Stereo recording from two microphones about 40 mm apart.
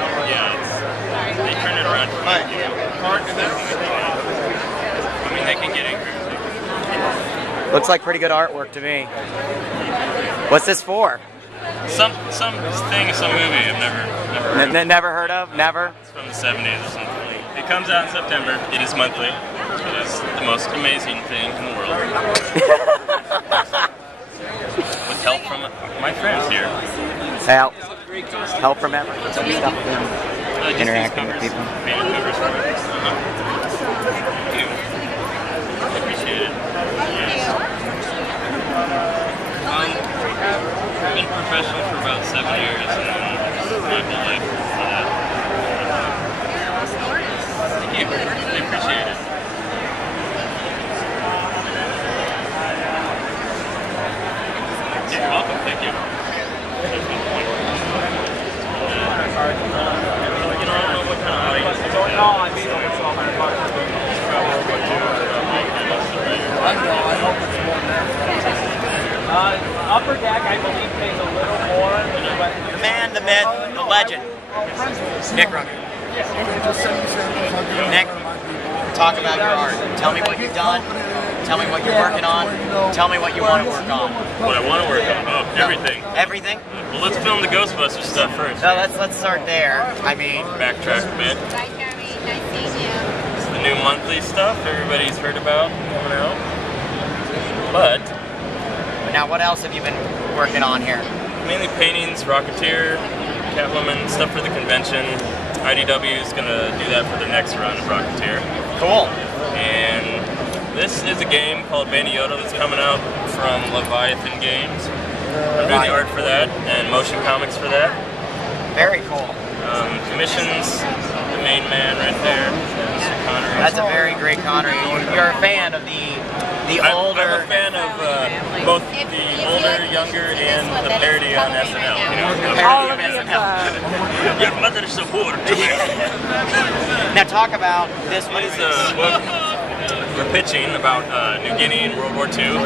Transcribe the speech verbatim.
Yeah, it's, they turn it around. Right. Park and then I mean, they can get angry. Looks like pretty good artwork to me. What's this for? Some some thing, some movie I've never never heard of. Never heard of? Never? It's from the seventies or something. It comes out in September. It is monthly. It is the most amazing thing in the world. With help from my friends here. Help. Help from everyone. Stuff with them. Uh, interacting with people. Band covers for it. Uh-huh. Thank you. I appreciate it. Yes. Um, I've been professional for about seven years, and then my whole life for that. Thank you. I appreciate it. You're welcome. Thank you. Uh, upper deck, I believe, pays a little more. The man, the myth, the legend, Nick Rucker. Nick, talk about your art. Tell me what you've done. Tell me what you're working on. Tell me what you want to work on. What I want to work on? Oh, everything. Everything? Well, let's film the Ghostbusters stuff first. No, let's let's start there. I mean, backtrack a bit. Hi, Jeremy. Nice seeing you. It's the new monthly stuff everybody's heard about coming out. But now, what else have you been working on here? Mainly paintings, Rocketeer, Catwoman, stuff for the convention. I D W is going to do that for the next run of Rocketeer. Cool. And this is a game called Baby Yoda that's coming out from Leviathan Games. I'm doing the art for that and motion comics for that. Very cool. Um, commissions, the main man right there, Mister Connery. That's a very great Connery. You're a fan of the the I'm, older. I'm a fan of uh, both the older, younger, and the parody on S N L. You know, the parody of S N L. Your mother is a whore. Now talk about this one. It's a book we're pitching about uh, New Guinea in World War Two.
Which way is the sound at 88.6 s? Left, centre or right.
Right.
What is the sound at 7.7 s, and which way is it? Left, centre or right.
Speech, right.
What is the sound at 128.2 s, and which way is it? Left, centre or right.
Speech, right.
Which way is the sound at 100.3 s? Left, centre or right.
Right.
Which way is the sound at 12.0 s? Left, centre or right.
Centre.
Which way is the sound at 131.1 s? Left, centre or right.
Right.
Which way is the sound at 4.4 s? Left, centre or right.
Centre.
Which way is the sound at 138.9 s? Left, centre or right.
Left.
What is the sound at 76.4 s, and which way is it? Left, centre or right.
Speech, left.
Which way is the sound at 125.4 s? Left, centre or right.
Right.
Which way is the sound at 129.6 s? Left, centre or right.
Right.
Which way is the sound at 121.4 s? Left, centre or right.
Centre.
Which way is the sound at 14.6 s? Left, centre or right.
Right.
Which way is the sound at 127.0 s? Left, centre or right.
Right.